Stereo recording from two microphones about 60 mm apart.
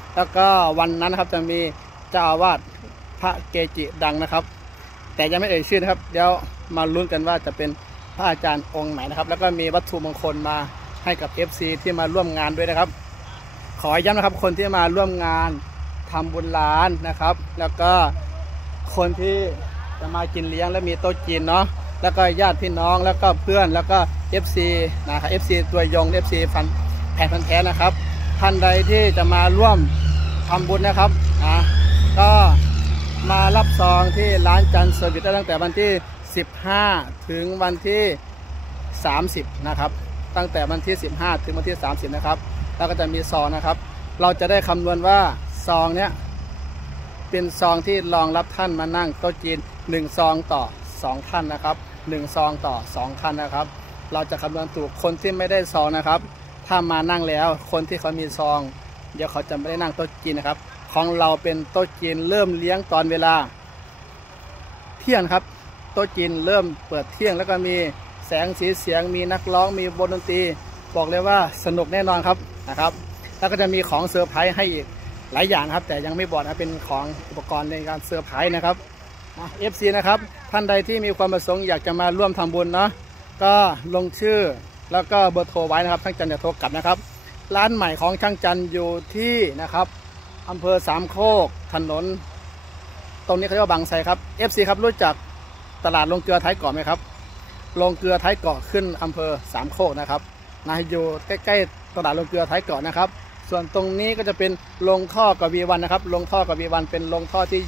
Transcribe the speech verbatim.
แล้วก็วันนั้นนะครับจะมีเจ้าอาวาสพระเกจิดังนะครับแต่ยังไม่เอ่ยชื่อนะครับเดี๋ยวมาลุ้นกันว่าจะเป็นพระอาจารย์องค์ไหนนะครับแล้วก็มีวัตถุมงคลมาให้กับ เอฟ ซี ที่มาร่วมงานด้วยนะครับขอย้ำนะครับคนที่มาร่วมงานทำบุญร้านนะครับแล้วก็คนที่จะมากินเลี้ยงและมีโต๊ะจีนเนาะแล้วก็ญาติพี่น้องแล้วก็เพื่อนแล้วก็ เอฟ ซี นะครับ เอฟ ซี ตัวยง เอฟ ซี ฟันแผ่นพันแท้นะครับท่านใดที่จะมาร่วมทำบุญนะครับอ่ะก็มารับซองที่ร้านจันทร์เซอร์วิสได้ตั้งแต่วันที่สิบห้าถึงวันที่สามสิบนะครับตั้งแต่วันที่สิบห้าถึงวันที่สามสิบนะครับแล้วก็จะมีซองนะครับเราจะได้คำนวณว่าซองเนี้ยเป็นซองที่รองรับท่านมานั่งโต๊ะจีนหนึ่งซองต่อสองท่านนะครับหนึ่งซองต่อสองท่านนะครับเราจะคำนวณถูกคนที่ไม่ได้ซองนะครับถ้ามานั่งแล้วคนที่เขามีซองเดี๋ยวเขาจะไม่ได้นั่งโต๊ะจีนนะครับของเราเป็นโต๊ะจีนเริ่มเลี้ยงตอนเวลาเที่ยงครับโต๊ะจีนเริ่มเปิดเที่ยงแล้วก็มีแสงสีเสียงมีนักร้องมีวงดนตรีบอกเลยว่าสนุกแน่นอนครับนะครับแล้วก็จะมีของเซอร์ไพรส์ให้อีกหลายอย่างครับแต่ยังไม่บอกนะเป็นของอุปกรณ์ในการเซอร์ไพรส์นะครับ เอฟ ซี นะครับท่านใดที่มีความประสงค์อยากจะมาร่วมทำบุญเนาะก็ลงชื่อแล้วก็เบอร์โทรไว้นะครับช่างจันจะโทรกลับนะครับร้านใหม่ของช่างจันอยู่ที่นะครับอำเภอสามโคกถนนตรงนี้เขาเรียกว่าบางไทรครับ เอฟ ซี ครับรู้จักตลาดลงเกลือท้ายเกาะไหมครับลงเกลือท้ายเกาะขึ้นอำเภอสามโคกนะครับนะอยู่ใกล้ๆตลาดลงเกลือท้ายเกาะนะครับส่วนตรงนี้ก็จะเป็นลงท่อกับวีวันนะครับลงท่อกับวีวันเป็นลงท่อที่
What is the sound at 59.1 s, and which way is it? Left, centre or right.
Speech, left.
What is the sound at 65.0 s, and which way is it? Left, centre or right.
Speech, left.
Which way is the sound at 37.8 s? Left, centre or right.
Left.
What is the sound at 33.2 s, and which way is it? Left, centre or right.
Speech, left.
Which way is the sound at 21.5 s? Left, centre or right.
Left.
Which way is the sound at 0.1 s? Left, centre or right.
Left.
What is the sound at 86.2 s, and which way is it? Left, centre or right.
Speech, left.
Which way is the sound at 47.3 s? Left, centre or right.
Left.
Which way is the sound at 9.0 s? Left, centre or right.
Left.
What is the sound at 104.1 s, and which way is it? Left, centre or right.
Speech, left.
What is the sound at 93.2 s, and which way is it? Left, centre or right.
Speech, left.